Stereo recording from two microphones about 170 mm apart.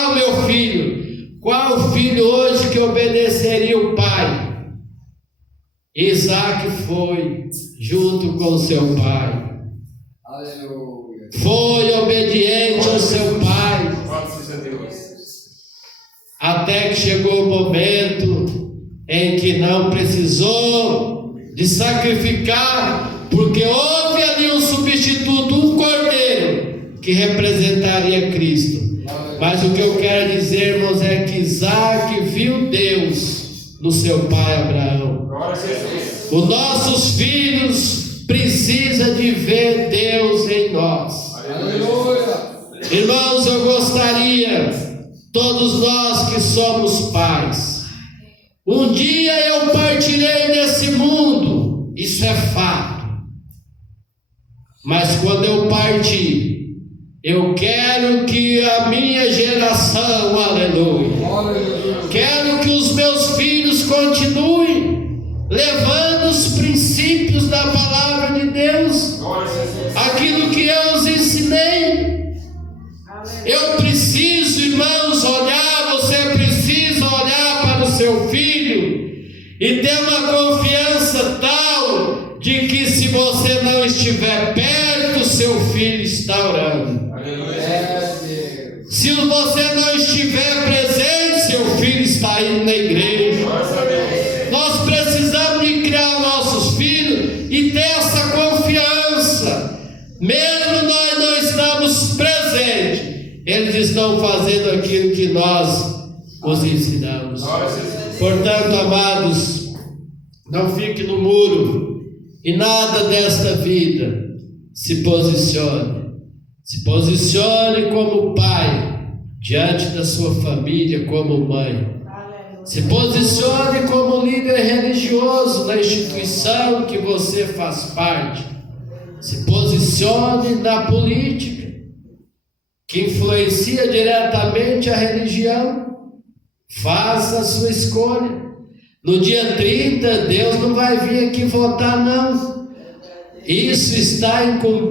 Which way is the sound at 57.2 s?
50° right (ahead or behind).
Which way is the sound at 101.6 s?
50° right (ahead or behind).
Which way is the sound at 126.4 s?
50° right (ahead or behind).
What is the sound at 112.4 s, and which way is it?
A man's voice, 50° right (ahead or behind).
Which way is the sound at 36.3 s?
50° right (ahead or behind).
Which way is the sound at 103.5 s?
50° right (ahead or behind).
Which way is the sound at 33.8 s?
50° right (ahead or behind).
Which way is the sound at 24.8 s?
50° right (ahead or behind).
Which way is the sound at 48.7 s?
50° right (ahead or behind).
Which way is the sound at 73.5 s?
50° right (ahead or behind).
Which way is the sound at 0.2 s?
50° right (ahead or behind).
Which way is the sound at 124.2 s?
50° right (ahead or behind).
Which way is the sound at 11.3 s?
50° right (ahead or behind).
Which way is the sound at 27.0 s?
50° right (ahead or behind).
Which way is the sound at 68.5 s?
50° right (ahead or behind).